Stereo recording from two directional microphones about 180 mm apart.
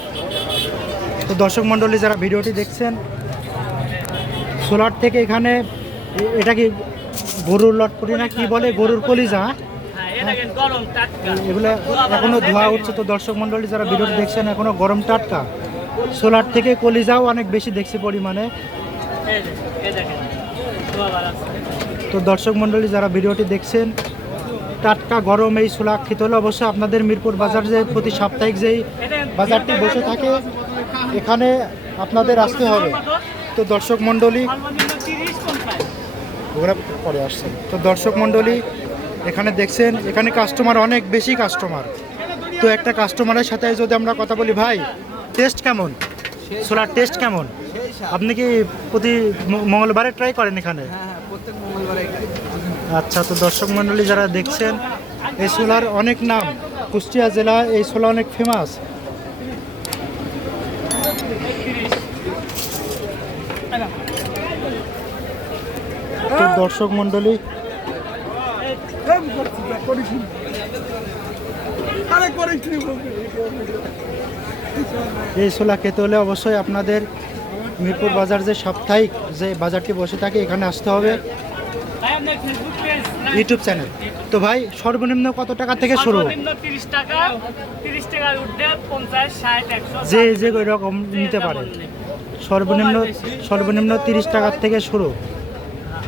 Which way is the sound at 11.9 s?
15° left (ahead or behind).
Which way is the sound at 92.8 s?
15° left (ahead or behind).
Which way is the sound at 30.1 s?
Centre (ahead or behind).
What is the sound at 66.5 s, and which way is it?
Speech, 5° left (ahead or behind).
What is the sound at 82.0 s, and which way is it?
Chatter, 30° left (ahead or behind).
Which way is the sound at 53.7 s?
5° right (ahead or behind).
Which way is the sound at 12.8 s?
5° right (ahead or behind).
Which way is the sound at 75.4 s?
Centre (ahead or behind).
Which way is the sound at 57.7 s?
Centre (ahead or behind).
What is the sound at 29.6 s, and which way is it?
Speech, 15° left (ahead or behind).